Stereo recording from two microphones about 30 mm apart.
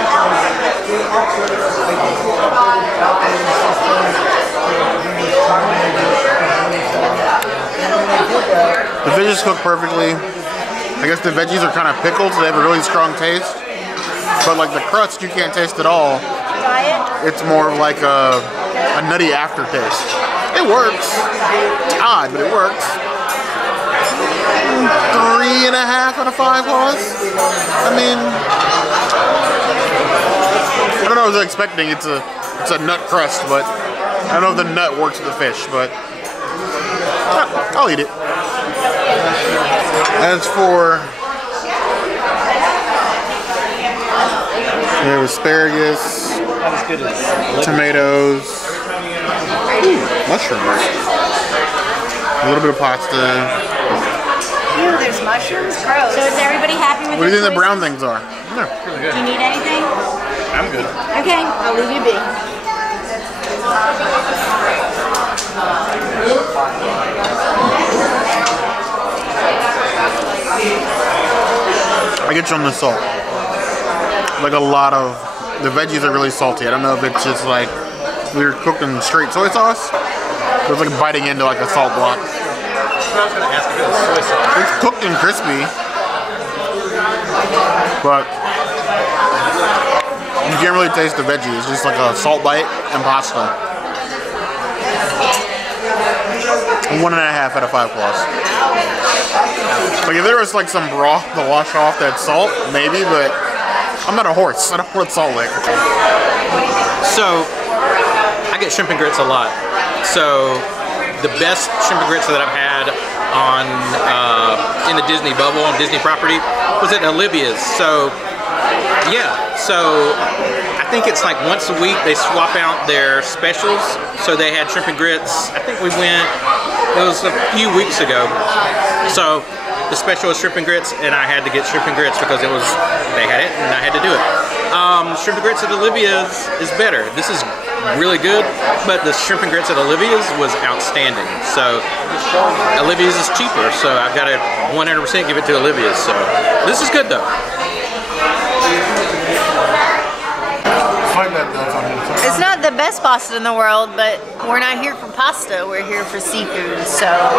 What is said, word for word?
The fish is cooked perfectly. I guess the veggies are kind of pickled, so they have a really strong taste. But like the crust, you can't taste at all. It's more of like a, a nutty aftertaste. It works. It's odd, but it works. Three and a half out of five was. I mean, I don't know what I was expecting. It's a it's a nut crust, but I don't know if the nut works with the fish, but I'll eat it. As for we have asparagus, tomatoes, ooh, mushrooms, a little bit of pasta. Ooh, there's mushrooms. Gross. So is everybody happy with? What do you think the brown things are? No, really good. Do you need anything? I'm good. Okay, I'll leave you be. I get you on the salt. Like a lot of the veggies are really salty. I don't know if it's just like we were cooked in straight soy sauce. So it's like biting into like a salt block. I was gonna ask if it was soy sauce. It's cooked and crispy, but you can't really taste the veggie. It's just like a salt bite and pasta. One and a half out of five plus. Like if there was like some broth to wash off that salt, maybe, but I'm not a horse. I don't want salt lick. So I get shrimp and grits a lot. So the best shrimp and grits that I've had on uh, in the Disney bubble on Disney property was at Olivia's. So yeah, so I think it's like once a week they swap out their specials. So they had shrimp and grits. I think we went, it was a few weeks ago. So the special was shrimp and grits, and I had to get shrimp and grits because it was, they had it and I had to do it. Um, shrimp and grits at Olivia's is better. This is really good, but the shrimp and grits at Olivia's was outstanding. So Olivia's is cheaper, so I've got to one hundred percent give it to Olivia's. So this is good though. It's not the best pasta in the world, but we're not here for pasta. We're here for seafood. So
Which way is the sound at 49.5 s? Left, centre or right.
Centre.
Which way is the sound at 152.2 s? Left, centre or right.
Centre.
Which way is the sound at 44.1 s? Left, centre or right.
Centre.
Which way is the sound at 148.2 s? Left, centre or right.
Centre.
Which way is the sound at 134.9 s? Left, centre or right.
Centre.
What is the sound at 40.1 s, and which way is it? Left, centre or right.
Speech, centre.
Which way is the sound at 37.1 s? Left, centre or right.
Centre.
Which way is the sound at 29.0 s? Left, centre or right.
Centre.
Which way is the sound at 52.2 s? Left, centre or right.
Centre.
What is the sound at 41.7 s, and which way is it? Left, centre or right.
Chatter, centre.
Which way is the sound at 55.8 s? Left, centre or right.
Centre.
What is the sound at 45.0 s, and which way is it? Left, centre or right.
Speech, centre.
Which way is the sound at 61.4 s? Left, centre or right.
Centre.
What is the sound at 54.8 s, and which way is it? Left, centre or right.
Speech, right.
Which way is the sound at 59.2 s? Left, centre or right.
Left.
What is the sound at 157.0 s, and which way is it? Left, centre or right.
Speech, centre.